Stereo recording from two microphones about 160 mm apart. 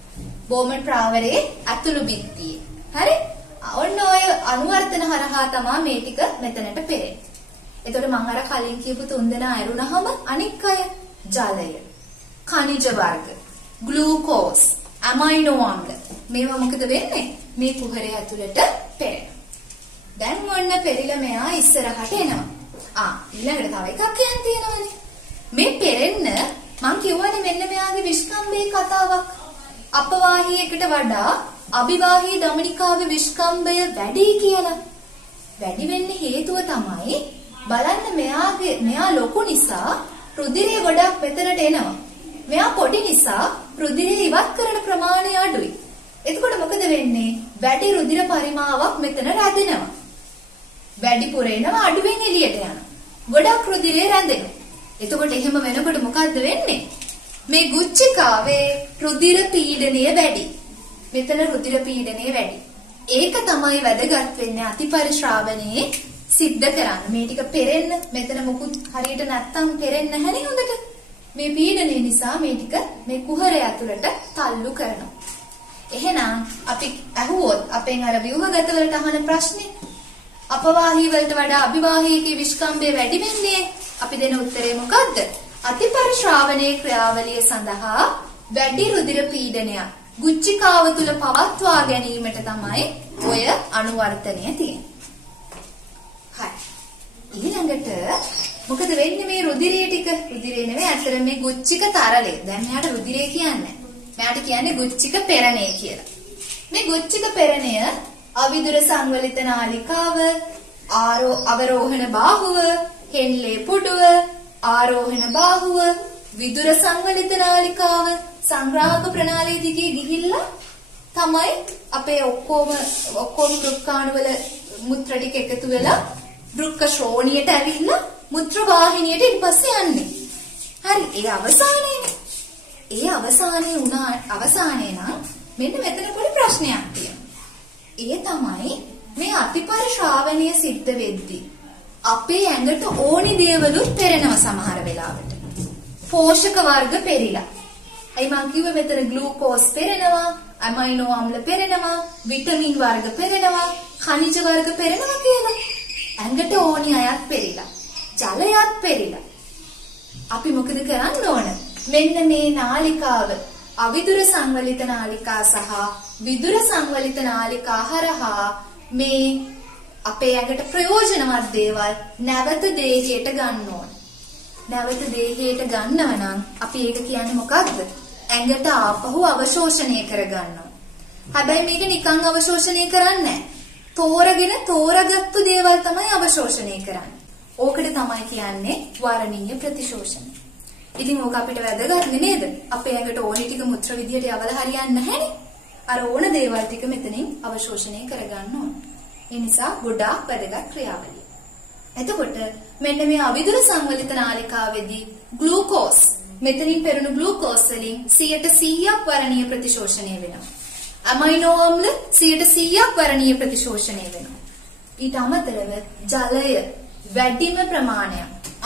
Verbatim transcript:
බෝමන් ප්‍රාවරයේ අතුළු බිත්තිය. හරි? ඔන්න ඔය අනුවර්තන හරහා තමයි මේ ටික මෙතනට පෙරෙන්නේ. එතකොට මම අර කලින් කියපු තුන්දෙනා ඇරුණාම අනික් අය ජලය, khනිජ වර්ග, ග්ලූකෝස්, ඇමයිනෝ අම්ල මේවා මොකද වෙන්නේ? මේ කුහරය ඇතුළට පෙරෙනවා. දැන් ඔන්න පෙරිලා මෙයා ඉස්සරහට එනවා. ආ ඊළඟට තව එකක් කියන්න තියෙනවනේ. මේ පෙරෙන්න මම කියවනේ මෙන්න මෙයාගේ විස්කම්භයේ කතාවක්. අපවාහීයකට වඩා අභිවාහී ධමනිකාවේ විස්කම්භය වැඩි කියලා. වැඩි වෙන්න හේතුව තමයි බලන්න මෙයාගේ මෙයා ලොකු නිසා රුධිරය ගොඩක් මෙතනට එනවා. මෙයා පොඩි නිසා රුධිරය ඉවත් කරන ප්‍රමාණය අඩුයි. එතකොට මොකද වෙන්නේ? වැඩි රුධිර පරිමාවක් මෙතන රැඳෙනවා. වැඩිපුර එනවා අඩුවෙන් එළියට යනවා. ගොඩක් රුධිරය රැඳෙනවා. එතකොට එහෙම වෙනකොට මොකද්ද වෙන්නේ? මේ ගුච්චිකාවේ රුධිර පීඩනය වැඩි. මෙතන රුධිර පීඩනය වැඩි. ඒක තමයි වැදගත් වෙන්නේ අතිපරිශ්‍රාවණයේ සිද්ධ කරන්න. මේ ටික පෙරෙන්න මෙතන මොකුත් හරියට නැත්තම් පෙරෙන්නේ නැහැනේ හොඳට. මේ පීඩනය නිසා මේ ටික මේ කුහරය ඇතුළට තල්ලු කරනවා. එහෙනම් අපි අහුවොත් අපෙන් අර ව්‍යුහගත වලට අහන ප්‍රශ්නේ අපවාහී වලට වඩා අභිවාහීකේ විස්කම්භය වැඩි වෙන්නේ. අපි දෙන උත්තරේ මොකද්ද? අතිපරිශ්‍රාවණයේ ක්‍රියාවලිය සඳහා වැඩි රුධිර පීඩනයක් ගුච්චිකාව තුල පවත්වා ගැනීමට තමයි ඔය අනුවර්තනය තියෙන්නේ. හරි. ඊළඟට මොකද වෙන්නේ මේ රුධිරය ටික? රුධිරය නෙවෙයි අතර මේ ගුච්චික තරලය. දැන් මෙයාට රුධිරය කියන්නේ. මෙයාට කියන්නේ ගුච්චික පෙරණය කියලා. මේ ගුච්චික පෙරණය අවිදුර සංවලිත නාලිකාව, ආරෝ අවරෝහණ බාහුව, හෙන්ලේ පුඩුව, ආරෝහණ බාහුව, විදුර සංවලිත නාලිකාව, සංග්‍රාහක ප්‍රණාලය දිගේ ගිහිල්ලා තමයි අපේ ඔක්කොම ඔක්කොම වෘක්කාණු වල මුත්‍ර ටික එකතු වෙලා වෘක්ක ශ්‍රෝණියට ඇවිල්ලා මුත්‍ර වාහිනියට ඊට පස්සේ යන්නේ. හරි. ඒ අවසානයේනේ. ඒ අවසානයේ උනා අවසානයේ නම් මෙන්න මෙතන පොඩි ප්‍රශ්නයක් තියෙනවා. ඒ තමයි මේ අතිපරිශ්‍රාවණය සිද්ධ වෙද්දී අපේ ඇඟට ඕනි දේවලුත් පෙරෙනවා සමහර වෙලාවට. පෝෂක වර්ග පෙරිලා. අයි මං කිව්වේ මෙතන ග්ලූකෝස් පෙරෙනවා, ඇමයිනෝ අම්ල පෙරෙනවා, විටමින් වර්ග පෙරෙනවා, khනිජ වර්ග පෙරෙනවා කියලා. ඇඟට ඕනි අයත් පෙරිලා. ජලයත් පෙරිලා. අපි මොකද කරන්න ඕන? මෙන්න මේ නාලිකාව අවිදුර සංවලිත නාලිකා සහ විදුර සංවලිත නාලිකා හරහා මේ අපේ ඇඟට ප්‍රයෝජනවත් දේවල් නැවත දේහයට ගන්න ඕන. නැවත දේහයට ගන්නව නම් අපි ඒක කියන්නේ මොකක්ද? ඇඟට ආපහු අවශෝෂණය කරගන්නවා. හැබැයි මේක නිකන් අවශෝෂණය කරන්නේ නැහැ. තෝරගෙන තෝරගත්තු දේවල් තමයි අවශෝෂණය කරන්නේ. ඕකට තමයි කියන්නේ වර්ණීය ප්‍රතිශෝෂණ. ඉතින් ඕක අපිට වැදගත් නේද? අපේ ඇඟට ඕනි ටික මුත්‍ර විදියට යවලා හරියන්නේ නැහැනේ. අර ඕන දේවල් ටික මෙතනින් අවශෝෂණය කරගන්න ඕන. ඒ නිසා ගොඩාක් වැදගත් ක්‍රියාවලිය. එතකොට මෙන්න මේ අවිදුර සංවලිත නාලිකාවේදී ග්ලූකෝස් මෙතනින් පෙරුණු ග්ලූකෝස් වලින් සියයට සීයක් වර්ණීය ප්‍රතිශෝෂණය වෙනවා. ඇමයිනෝ අම්ල සියයට සීයක් වර්ණීය ප්‍රතිශෝෂණය වෙනවා. ඊට අමතරව ජලය වැඩිම ප්‍රමාණයක්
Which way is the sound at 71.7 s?
5° left (ahead or behind).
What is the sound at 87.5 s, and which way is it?
A woman's voice, 10° left (ahead or behind).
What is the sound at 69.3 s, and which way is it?
A woman's voice, 10° left (ahead or behind).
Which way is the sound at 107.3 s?
5° left (ahead or behind).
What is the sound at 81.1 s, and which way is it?
A woman's voice, 10° left (ahead or behind).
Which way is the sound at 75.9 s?
10° left (ahead or behind).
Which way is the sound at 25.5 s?
10° right (ahead or behind).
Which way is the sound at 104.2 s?
20° right (ahead or behind).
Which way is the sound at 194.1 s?
20° right (ahead or behind).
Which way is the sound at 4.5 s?
5° left (ahead or behind).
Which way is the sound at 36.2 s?
10° left (ahead or behind).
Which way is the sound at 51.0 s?
10° left (ahead or behind).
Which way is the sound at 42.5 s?
10° left (ahead or behind).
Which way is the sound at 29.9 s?
10° left (ahead or behind).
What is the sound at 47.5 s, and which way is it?
A woman's voice, 5° left (ahead or behind).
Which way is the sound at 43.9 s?
10° left (ahead or behind).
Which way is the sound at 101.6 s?
20° right (ahead or behind).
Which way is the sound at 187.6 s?
15° left (ahead or behind).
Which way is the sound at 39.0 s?
5° left (ahead or behind).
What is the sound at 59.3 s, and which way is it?
A woman's voice, 30° right (ahead or behind).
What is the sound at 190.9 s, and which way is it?
A woman's voice, 10° right (ahead or behind).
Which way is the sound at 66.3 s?
5° left (ahead or behind).